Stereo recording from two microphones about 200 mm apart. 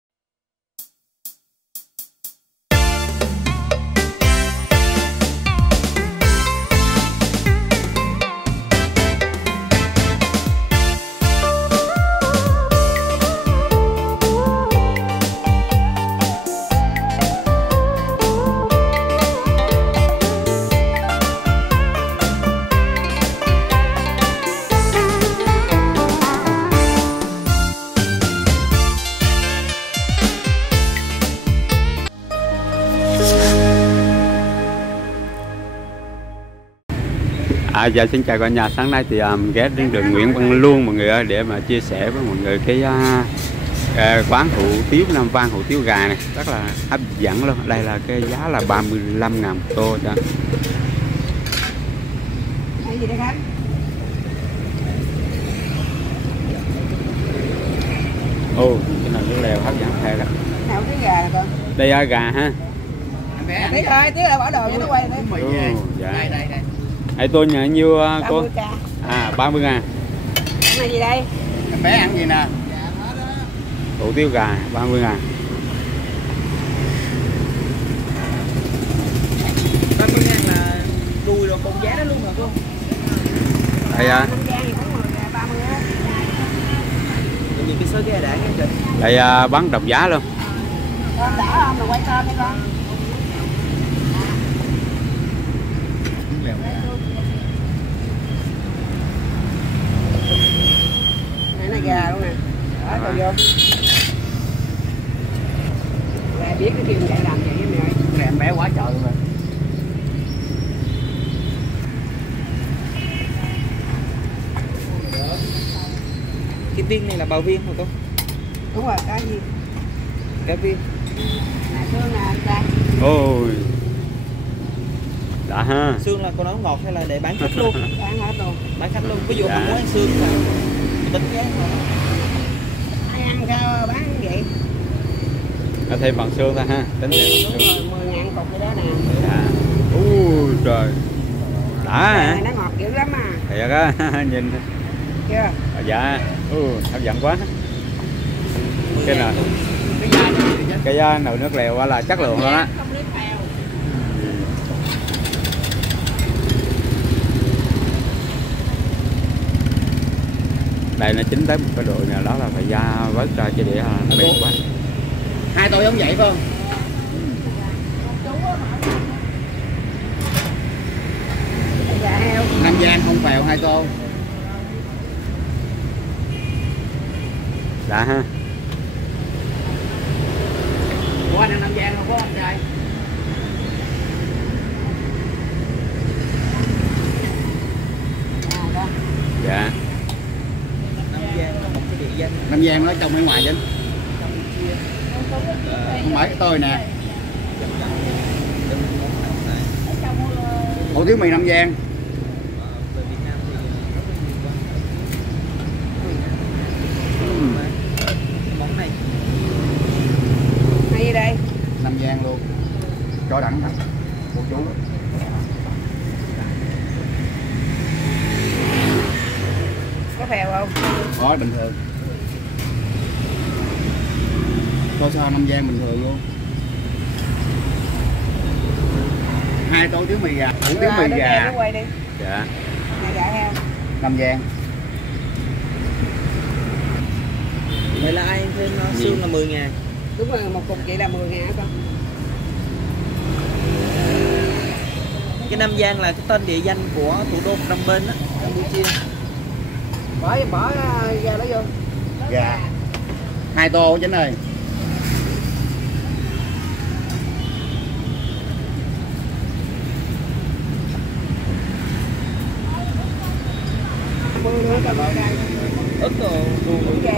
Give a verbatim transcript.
À, dạ xin chào cả nhà. Sáng nay thì um, ghé đến đường Nguyễn Văn Luông mọi người ơi, để mà chia sẻ với mọi người cái uh, uh, quán hủ tiếu Nam Vang, hủ tiếu gà này rất là hấp dẫn luôn. Đây là cái giá là ba mươi lăm ngàn một tô cho. Ồ, oh, cái này cái lèo hấp dẫn hay đó. Nào cái gà con. Đây uh, gà ha. Tí thôi, tí là bỏ đồ cho nó quay đấy. Oh, dạ. Đây đây đây. Đây tôi nhờ nhiêu uh, cô? À ba mươi ngàn. Ăn là gì đây? Em bé ăn gì nè? Hủ tiếu gà ba mươi ngàn. ba mươi ngàn là đùi rồi cùng giá đó luôn hả cô? Đây à. Đây uh, bán đồng giá luôn. Con đã không? Rồi quay con đi con. Gà luôn nè, đó cho vô. Gà biết cái kêu chạy làm vậy với mày ơi. Cái em bé quá trời luôn rồi. Cái viên này là bào viên hả cô? Đúng rồi, cá viên. Cá viên. Nè xương nè đây. Ôi. Đã ha. Xương là cô nói ngọt hay là để bán khách luôn? Bán hết luôn. Bán khách luôn. Ví dụ không muốn ăn xương là tính giá mà. Ai ăn sao bán vậy? Có thêm bằng xương ta ha. Tính đúng rồi, mười ngàn cục cái đó nè. Dạ. Ui trời. Đã hả? Nó ngọt dữ lắm à. Thiệt á, nhìn chưa? À, dạ. Ừ, hấp dẫn quá. Cái nào? Cái da nồi nước lèo qua là chất lượng luôn á. Đây nó chín tới một cái độ nào đó là phải da vớt ra chứ để nó bền quá. Hai tô giống vậy phải không? Nam Giang không phèo hai tô. Đã ha. Ủa anh ăn Nam Giang không có anh trai? Dạ. Nam Giang nói trong hay ngoài chứ? Không phải cái tôi nè. Hủ tiếu mì Nam Giang. Món này. Hay đây. Nam Giang luôn. Cho đẳng hả? Cô chú. Có phèo không? Có, bình thường. Tô sao Nam Giang bình thường luôn. Hai tô tiếu mì gà, hủ tiếu mì gà. Quay đi. Dạ. Gà heo. Nam Giang. Vậy là ai thêm xương là mười ngàn. Đúng rồi, một cục vậy là mười ngàn hả con? Cái Nam Giang là cái tên địa danh của thủ đô Phnom Penh á, Campuchia. Bỏ bỏ gà đó vô. Gà. Hai tô Chánh ơi. Ức đồ.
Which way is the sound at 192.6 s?
60° left (ahead or behind).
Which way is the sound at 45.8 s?
5° right (ahead or behind).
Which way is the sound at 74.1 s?
5° right (ahead or behind).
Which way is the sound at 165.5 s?
55° left (ahead or behind).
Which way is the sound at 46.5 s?
15° right (ahead or behind).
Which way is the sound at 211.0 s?
Centre (ahead or behind).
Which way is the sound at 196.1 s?
55° left (ahead or behind).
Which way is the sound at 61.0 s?
20° left (ahead or behind).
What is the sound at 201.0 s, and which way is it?
Speech, 60° left (ahead or behind).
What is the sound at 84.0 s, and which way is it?
Speech, centre (ahead or behind).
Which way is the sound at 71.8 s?
45° left (ahead or behind).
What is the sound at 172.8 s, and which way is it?
Speech, 60° left (ahead or behind).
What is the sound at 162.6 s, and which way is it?
Speech, 10° left (ahead or behind).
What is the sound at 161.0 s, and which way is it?
Speech, 5° left (ahead or behind).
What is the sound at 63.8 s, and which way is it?
Speech, 25° left (ahead or behind).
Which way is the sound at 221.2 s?
40° left (ahead or behind).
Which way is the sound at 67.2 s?
5° left (ahead or behind).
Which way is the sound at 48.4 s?
Centre (ahead or behind).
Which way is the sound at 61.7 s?
5° left (ahead or behind).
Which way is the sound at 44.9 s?
15° right (ahead or behind).